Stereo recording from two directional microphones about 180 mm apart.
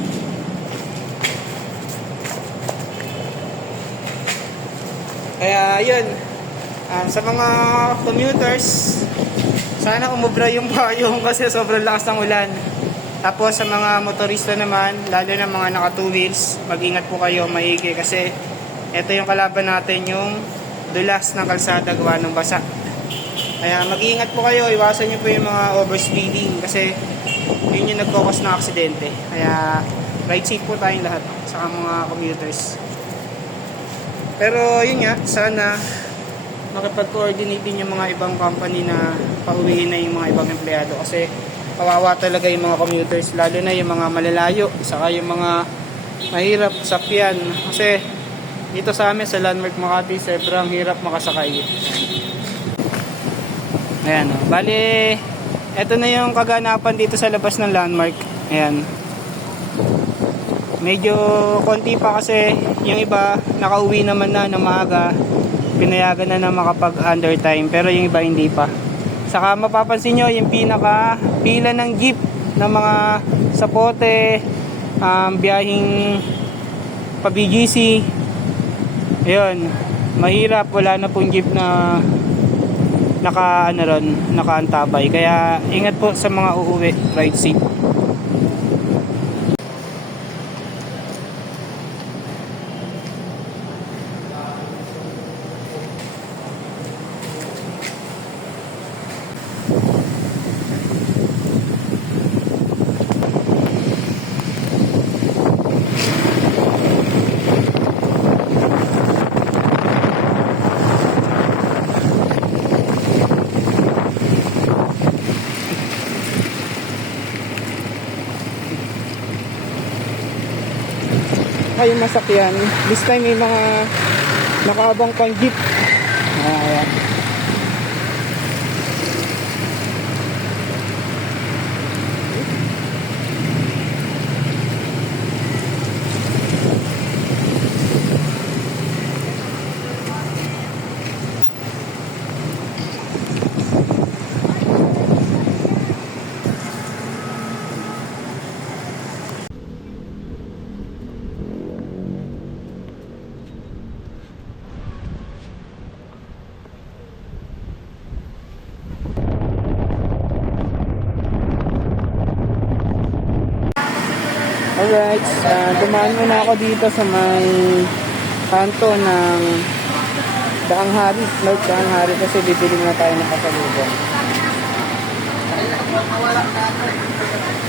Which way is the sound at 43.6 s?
Centre (ahead or behind).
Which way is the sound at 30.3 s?
15° left (ahead or behind).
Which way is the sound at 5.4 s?
15° left (ahead or behind).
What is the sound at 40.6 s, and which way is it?
Speech, 15° left (ahead or behind).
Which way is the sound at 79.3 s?
5° left (ahead or behind).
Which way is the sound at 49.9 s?
15° right (ahead or behind).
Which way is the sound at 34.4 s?
10° left (ahead or behind).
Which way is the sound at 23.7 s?
20° left (ahead or behind).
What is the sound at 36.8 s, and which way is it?
Speech, 15° left (ahead or behind).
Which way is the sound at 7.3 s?
15° left (ahead or behind).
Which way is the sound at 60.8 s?
10° left (ahead or behind).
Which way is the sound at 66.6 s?
5° left (ahead or behind).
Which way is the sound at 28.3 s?
20° left (ahead or behind).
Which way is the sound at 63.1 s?
Centre (ahead or behind).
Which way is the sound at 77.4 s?
5° left (ahead or behind).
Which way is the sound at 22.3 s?
15° left (ahead or behind).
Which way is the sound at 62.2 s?
15° left (ahead or behind).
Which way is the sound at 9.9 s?
15° left (ahead or behind).